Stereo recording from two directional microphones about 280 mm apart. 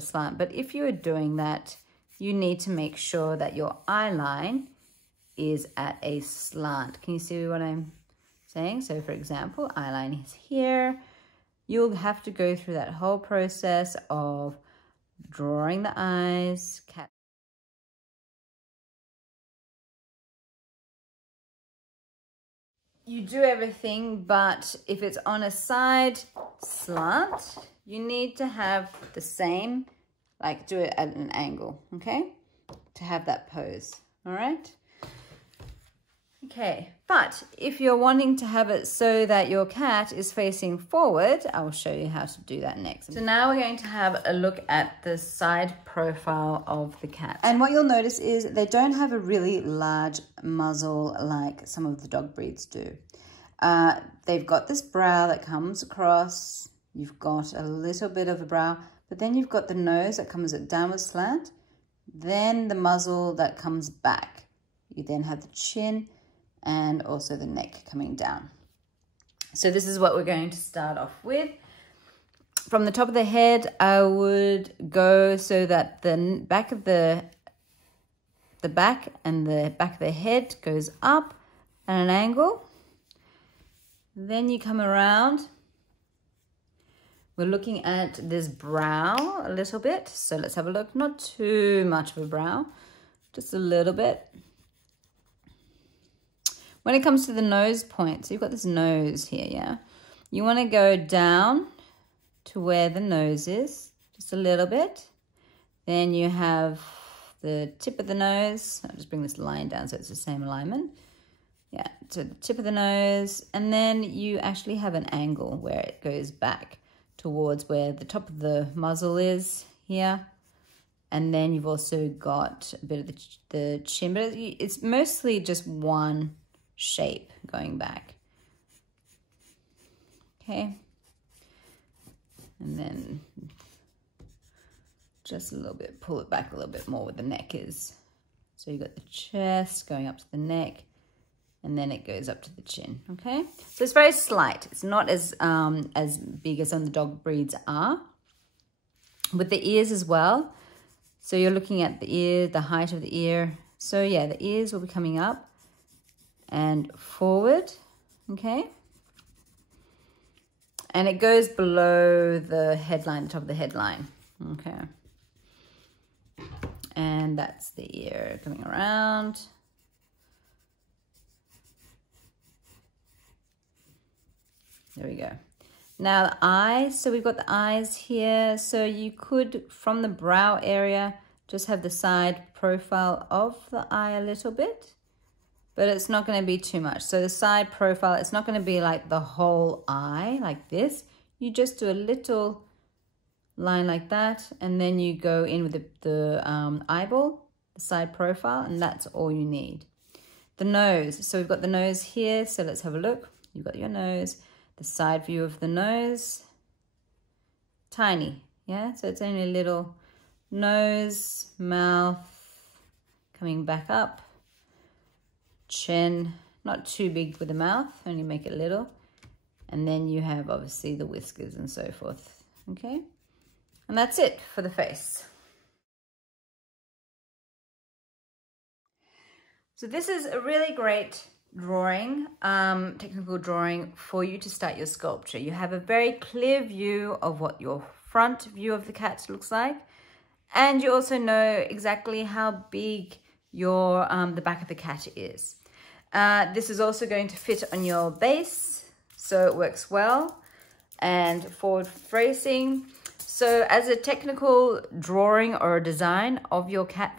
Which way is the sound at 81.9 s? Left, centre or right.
Centre.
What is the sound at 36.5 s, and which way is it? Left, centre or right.
A woman's voice, centre.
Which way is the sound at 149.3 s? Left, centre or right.
Centre.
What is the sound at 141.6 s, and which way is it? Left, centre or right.
Speech, centre.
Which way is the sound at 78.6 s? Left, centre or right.
Centre.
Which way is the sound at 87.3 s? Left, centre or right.
Centre.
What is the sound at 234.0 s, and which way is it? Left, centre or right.
Speech, centre.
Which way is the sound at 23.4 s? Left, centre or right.
Centre.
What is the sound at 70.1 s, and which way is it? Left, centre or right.
Speech, centre.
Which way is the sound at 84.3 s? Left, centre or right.
Centre.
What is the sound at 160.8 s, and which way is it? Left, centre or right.
Speech, centre.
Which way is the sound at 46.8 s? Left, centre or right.
Centre.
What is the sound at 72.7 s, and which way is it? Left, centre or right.
Speech, centre.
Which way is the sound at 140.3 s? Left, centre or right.
Centre.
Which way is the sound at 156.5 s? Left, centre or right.
Centre.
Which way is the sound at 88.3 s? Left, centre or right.
Centre.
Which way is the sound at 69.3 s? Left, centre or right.
Centre.